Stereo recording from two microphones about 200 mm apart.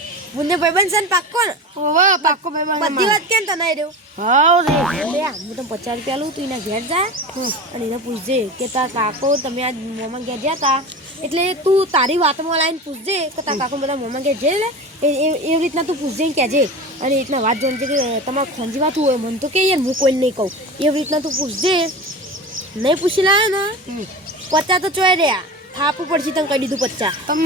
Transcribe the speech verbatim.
પુણ્ય ભાઈબંધ છે ને પાક્કો ને ઓવા પાક્કો ભાઈબંધ બધી વાત કેમ તો નહીં રહ્યો હાઉ રે લે હું તો પચાસ રૂપિયા લઉં તું એના ઘેર જા અને એને પૂછજે કે તાર કાકો તમે આજ મોમાં ઘેર ગયા તા એટલે તું તારી વાતમાં લાઈન પૂછજે કે તાર કાકો બધા મોમાં ઘેર જઈ લે એવી રીતના તું પૂછજે ને કહેજે અને એ રીતના વાત જોઈને કે તમારે ખોંજી વાત હોય મને તો કે યાર હું કોઈને નહીં કહું એવી રીતના તું પૂછજે નહીં પૂછી લાવે ને પચાસ તો ચોય રહ્યા થાપવું પડશે તને કહી દીધું પચાસ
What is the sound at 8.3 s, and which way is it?
Speech, 30° right (ahead or behind).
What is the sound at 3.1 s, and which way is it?
Speech, 20° right (ahead or behind).